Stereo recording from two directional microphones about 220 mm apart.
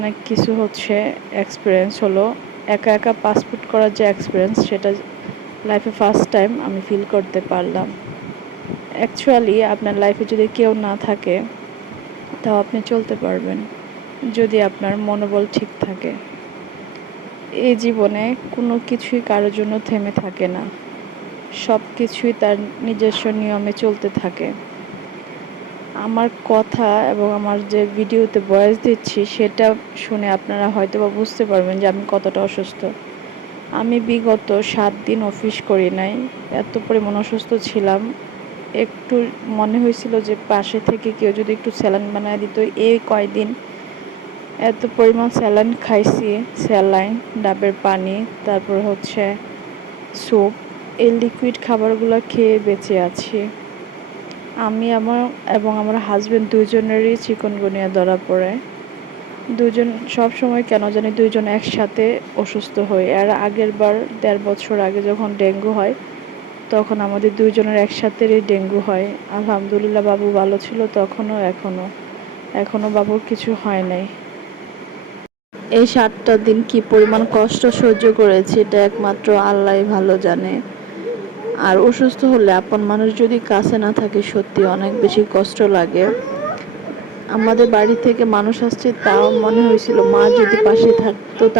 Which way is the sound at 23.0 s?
25° right (ahead or behind).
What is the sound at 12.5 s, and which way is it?
Speech, 30° right (ahead or behind).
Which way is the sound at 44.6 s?
30° right (ahead or behind).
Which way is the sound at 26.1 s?
30° right (ahead or behind).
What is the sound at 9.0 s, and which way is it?
Speech, 30° right (ahead or behind).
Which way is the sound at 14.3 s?
35° right (ahead or behind).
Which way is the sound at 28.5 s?
30° right (ahead or behind).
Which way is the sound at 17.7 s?
30° right (ahead or behind).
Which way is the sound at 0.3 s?
30° right (ahead or behind).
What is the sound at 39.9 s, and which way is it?
Speech, 25° right (ahead or behind).